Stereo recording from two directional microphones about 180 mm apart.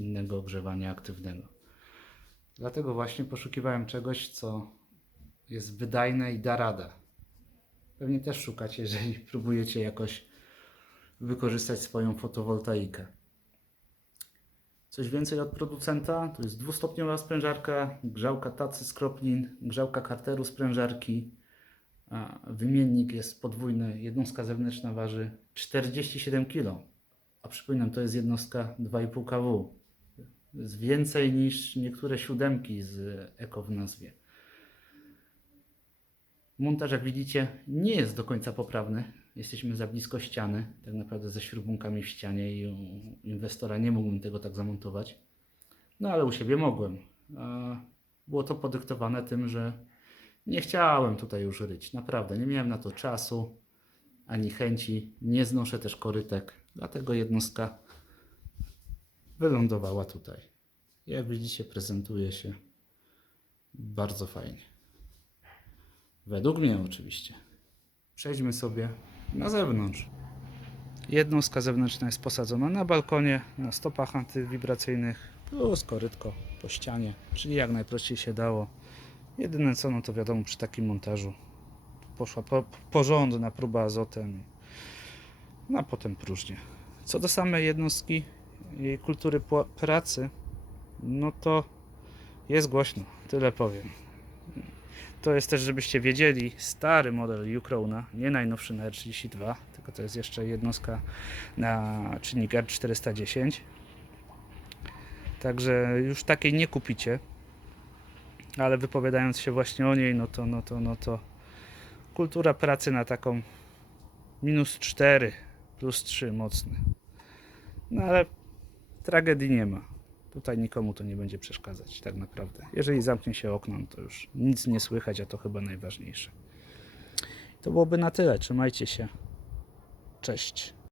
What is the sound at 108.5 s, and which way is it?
A man's voice, 5° left (ahead or behind).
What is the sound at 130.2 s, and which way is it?
Speech, 25° left (ahead or behind).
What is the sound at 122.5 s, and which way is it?
Speech, 15° left (ahead or behind).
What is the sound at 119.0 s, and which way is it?
Speech, 10° left (ahead or behind).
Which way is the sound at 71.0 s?
Centre (ahead or behind).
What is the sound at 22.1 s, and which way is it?
Speech, 15° left (ahead or behind).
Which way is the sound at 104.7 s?
5° left (ahead or behind).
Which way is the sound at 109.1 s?
Centre (ahead or behind).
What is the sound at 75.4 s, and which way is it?
Speech, 25° left (ahead or behind).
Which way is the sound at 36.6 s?
10° left (ahead or behind).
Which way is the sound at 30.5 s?
15° left (ahead or behind).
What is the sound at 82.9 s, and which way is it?
Speech, 15° left (ahead or behind).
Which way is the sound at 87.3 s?
10° left (ahead or behind).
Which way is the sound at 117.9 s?
Centre (ahead or behind).